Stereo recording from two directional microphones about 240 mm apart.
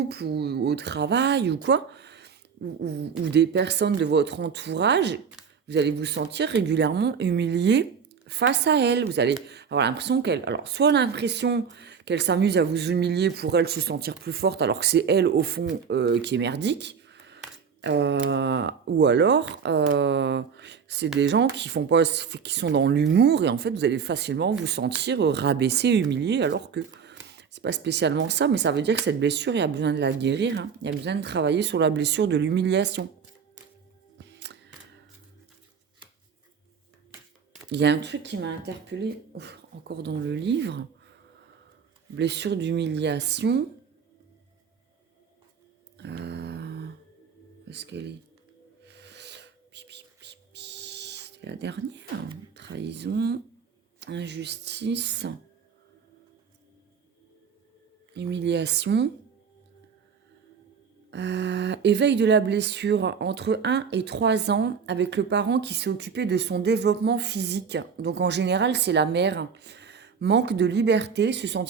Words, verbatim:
ou au travail ou quoi, ou, ou- ou des personnes de votre entourage, vous allez vous sentir régulièrement humilié face à elles. Vous allez avoir l'impression qu'elle, alors soit l'impression qu'elle s'amuse à vous humilier pour elle se sentir plus forte, alors que c'est elle au fond euh, qui est merdique. Euh, ou alors, euh, c'est des gens qui font pas, qui sont dans l'humour et en fait, vous allez facilement vous sentir rabaissé, humilié, alors que c'est pas spécialement ça, mais ça veut dire que cette blessure, il y a besoin de la guérir. Hein. Il y a besoin de travailler sur la blessure de l'humiliation. Il y a un truc qui m'a interpellée, ouf, encore dans le livre, blessure d'humiliation. Euh, où est-ce qu'elle est? C'était la dernière. Trahison, injustice, humiliation. Euh, éveil de la blessure entre un et trois ans avec le parent qui s'est occupé de son développement physique. Donc en général, c'est la mère. Manque de liberté, se sentir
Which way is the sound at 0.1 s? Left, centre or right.
Right.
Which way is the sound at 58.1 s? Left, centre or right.
Right.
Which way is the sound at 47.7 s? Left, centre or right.
Right.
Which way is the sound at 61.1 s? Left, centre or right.
Right.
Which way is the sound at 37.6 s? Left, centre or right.
Right.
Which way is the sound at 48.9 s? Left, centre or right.
Right.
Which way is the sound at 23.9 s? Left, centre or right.
Right.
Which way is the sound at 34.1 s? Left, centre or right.
Right.